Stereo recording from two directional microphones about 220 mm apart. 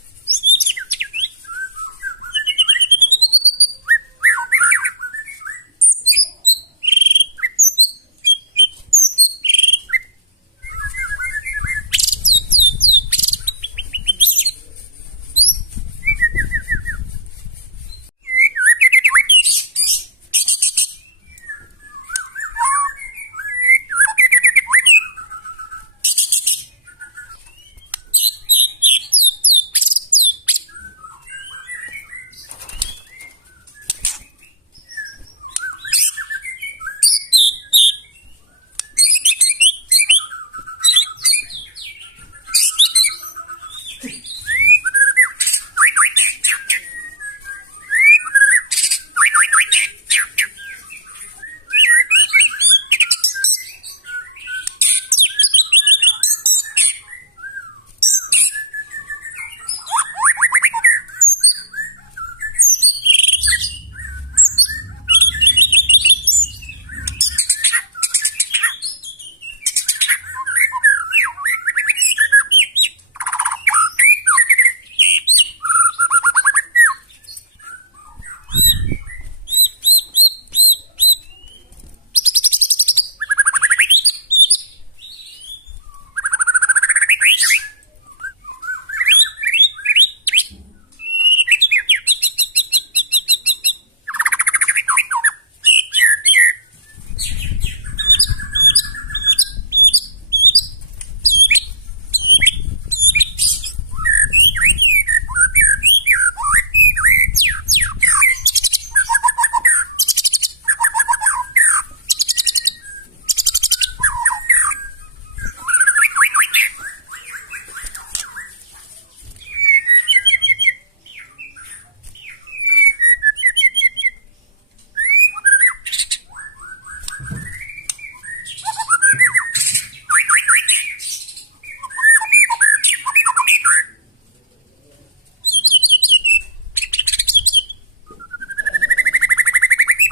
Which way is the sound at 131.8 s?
10° right (ahead or behind).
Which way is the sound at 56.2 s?
10° right (ahead or behind).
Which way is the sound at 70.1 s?
10° right (ahead or behind).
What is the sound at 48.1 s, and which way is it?
Bird, 5° right (ahead or behind).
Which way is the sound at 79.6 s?
5° right (ahead or behind).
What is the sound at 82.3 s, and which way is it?
Bird, 5° right (ahead or behind).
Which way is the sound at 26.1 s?
10° right (ahead or behind).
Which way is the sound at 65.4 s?
10° right (ahead or behind).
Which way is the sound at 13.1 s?
5° right (ahead or behind).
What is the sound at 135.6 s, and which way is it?
Bird, 10° right (ahead or behind).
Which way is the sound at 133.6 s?
10° right (ahead or behind).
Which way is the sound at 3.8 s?
10° right (ahead or behind).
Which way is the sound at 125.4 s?
20° right (ahead or behind).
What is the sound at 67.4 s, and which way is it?
Bird, 10° right (ahead or behind).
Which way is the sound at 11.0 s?
45° left (ahead or behind).